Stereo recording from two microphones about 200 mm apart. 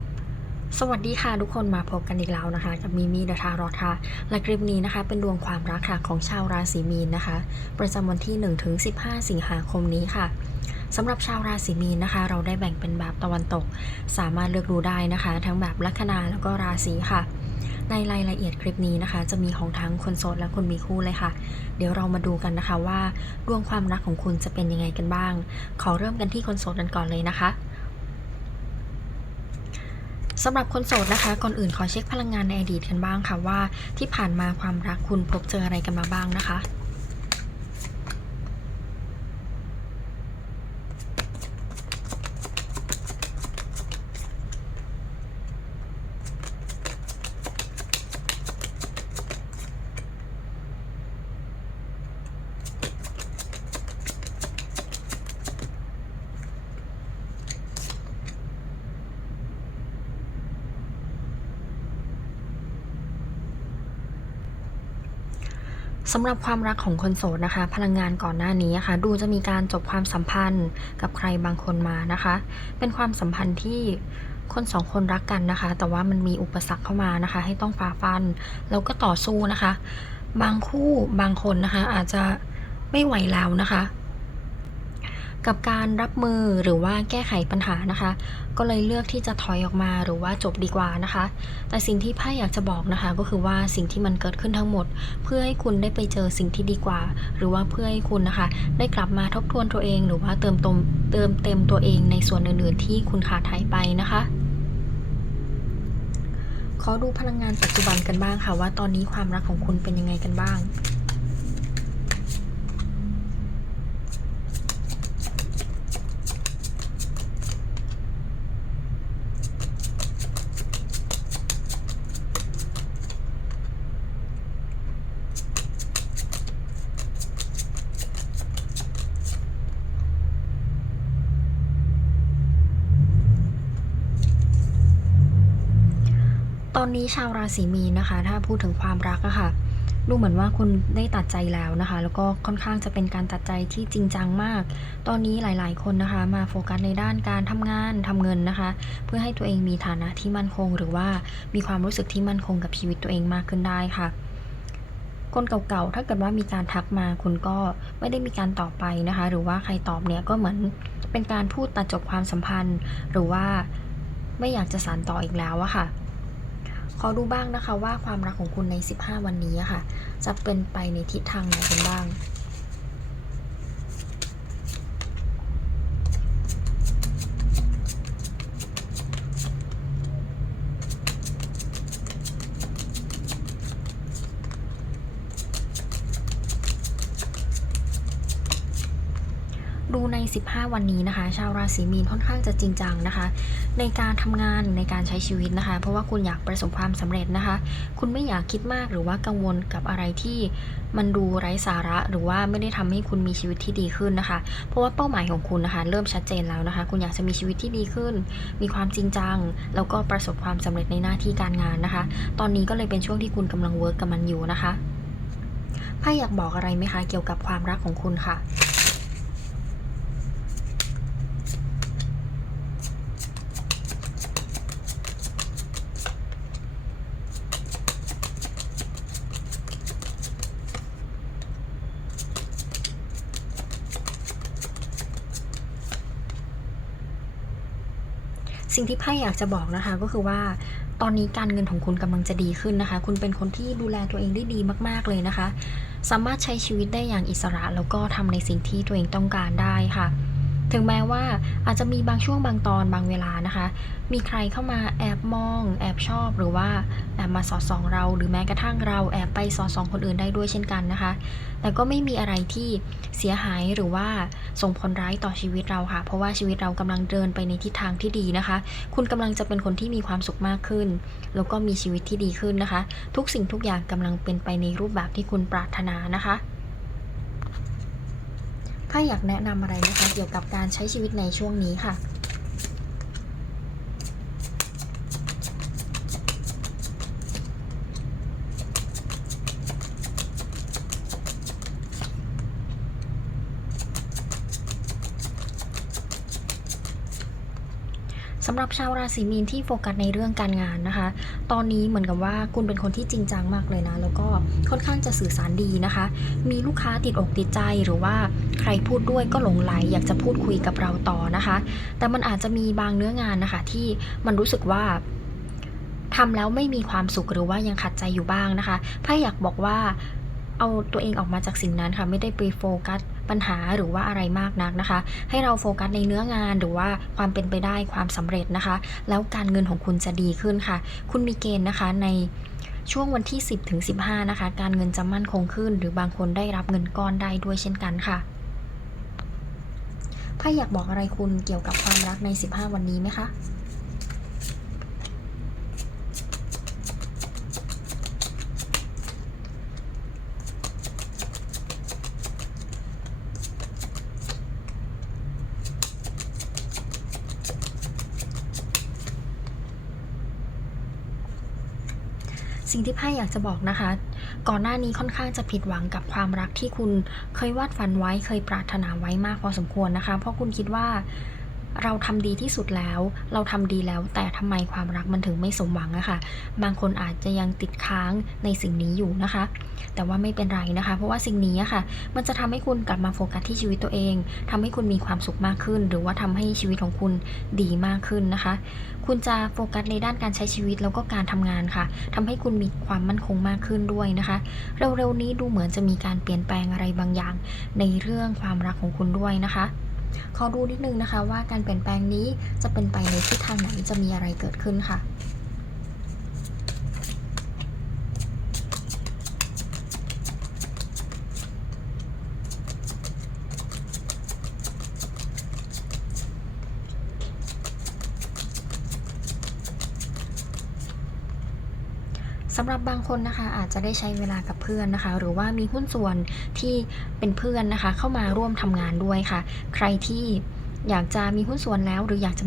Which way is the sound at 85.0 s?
5° left (ahead or behind).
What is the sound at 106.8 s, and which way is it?
A woman's voice, 20° left (ahead or behind).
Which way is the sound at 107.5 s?
35° left (ahead or behind).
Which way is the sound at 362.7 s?
10° left (ahead or behind).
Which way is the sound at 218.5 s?
35° left (ahead or behind).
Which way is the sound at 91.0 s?
5° left (ahead or behind).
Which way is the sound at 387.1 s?
10° left (ahead or behind).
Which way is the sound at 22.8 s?
10° left (ahead or behind).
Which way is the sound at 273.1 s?
Centre (ahead or behind).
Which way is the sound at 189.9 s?
10° left (ahead or behind).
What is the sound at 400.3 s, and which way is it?
A woman's voice, 20° left (ahead or behind).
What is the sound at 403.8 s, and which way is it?
A woman's voice, 20° left (ahead or behind).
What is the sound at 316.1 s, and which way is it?
A woman's voice, 5° left (ahead or behind).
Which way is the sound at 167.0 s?
10° left (ahead or behind).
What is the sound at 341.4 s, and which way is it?
Speech, 20° left (ahead or behind).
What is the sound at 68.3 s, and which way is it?
A woman's voice, 5° left (ahead or behind).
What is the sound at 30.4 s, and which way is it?
Speech, centre (ahead or behind).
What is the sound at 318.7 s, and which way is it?
A woman's voice, 5° left (ahead or behind).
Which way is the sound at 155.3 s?
5° left (ahead or behind).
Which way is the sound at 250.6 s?
5° left (ahead or behind).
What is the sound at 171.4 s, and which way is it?
Coin, 30° left (ahead or behind).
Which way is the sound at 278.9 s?
15° left (ahead or behind).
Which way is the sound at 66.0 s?
Centre (ahead or behind).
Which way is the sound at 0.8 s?
5° left (ahead or behind).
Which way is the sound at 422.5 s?
10° left (ahead or behind).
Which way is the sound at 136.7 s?
5° right (ahead or behind).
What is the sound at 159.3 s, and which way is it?
A woman's voice, 5° left (ahead or behind).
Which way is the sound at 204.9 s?
5° left (ahead or behind).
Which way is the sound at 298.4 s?
5° left (ahead or behind).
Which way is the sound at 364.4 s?
Centre (ahead or behind).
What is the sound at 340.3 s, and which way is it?
A woman's voice, 20° left (ahead or behind).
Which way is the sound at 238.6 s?
10° left (ahead or behind).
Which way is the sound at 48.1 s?
5° right (ahead or behind).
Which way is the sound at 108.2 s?
10° left (ahead or behind).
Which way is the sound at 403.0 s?
35° left (ahead or behind).